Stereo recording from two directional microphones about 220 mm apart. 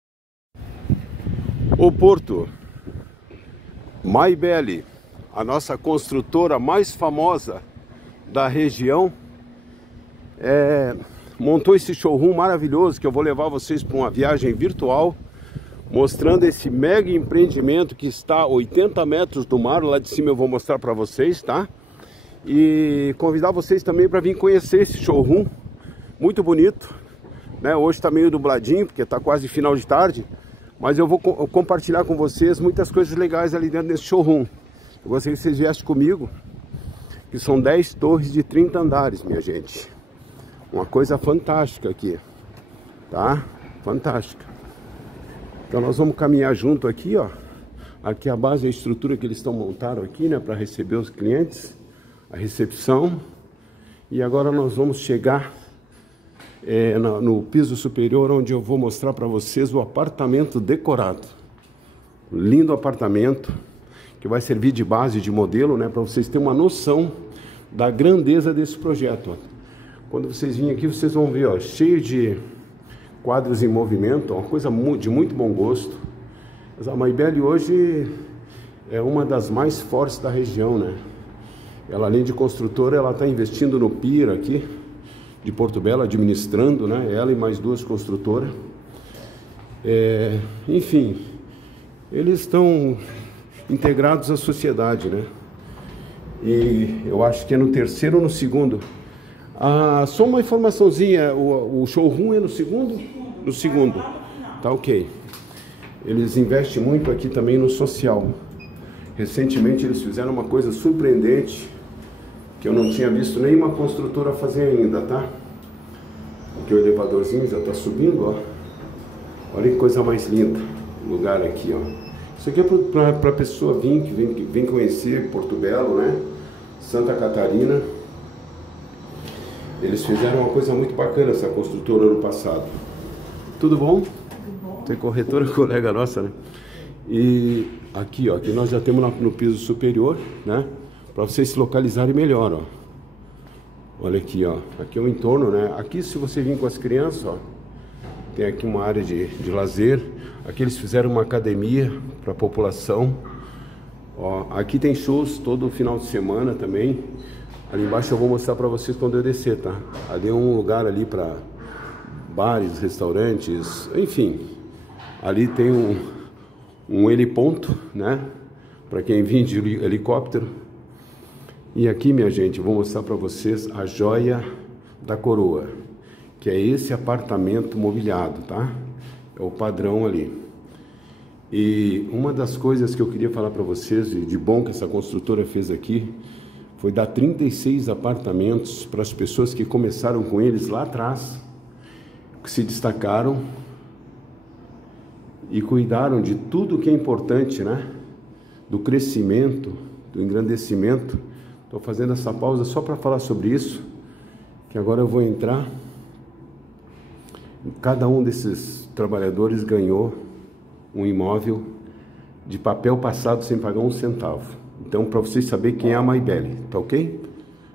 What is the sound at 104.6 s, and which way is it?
A man's voice, 30° right (ahead or behind).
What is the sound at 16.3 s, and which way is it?
Speech, 10° left (ahead or behind).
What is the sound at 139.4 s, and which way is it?
Speech, 35° right (ahead or behind).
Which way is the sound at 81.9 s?
20° right (ahead or behind).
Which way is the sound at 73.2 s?
10° left (ahead or behind).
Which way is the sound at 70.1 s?
5° right (ahead or behind).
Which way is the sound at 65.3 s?
Centre (ahead or behind).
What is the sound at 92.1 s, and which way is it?
A man's voice, 35° right (ahead or behind).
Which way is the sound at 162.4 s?
10° right (ahead or behind).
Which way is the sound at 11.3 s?
5° left (ahead or behind).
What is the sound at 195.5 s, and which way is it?
A man's voice, 5° right (ahead or behind).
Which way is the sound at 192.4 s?
5° left (ahead or behind).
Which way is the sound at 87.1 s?
20° right (ahead or behind).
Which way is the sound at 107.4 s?
25° right (ahead or behind).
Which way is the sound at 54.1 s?
5° right (ahead or behind).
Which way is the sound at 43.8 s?
15° right (ahead or behind).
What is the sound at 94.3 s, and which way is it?
A man's voice, 40° right (ahead or behind).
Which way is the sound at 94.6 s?
30° right (ahead or behind).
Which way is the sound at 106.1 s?
15° right (ahead or behind).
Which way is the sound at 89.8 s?
25° right (ahead or behind).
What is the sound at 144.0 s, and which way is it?
Speech, 30° right (ahead or behind).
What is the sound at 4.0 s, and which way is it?
Speech, 10° right (ahead or behind).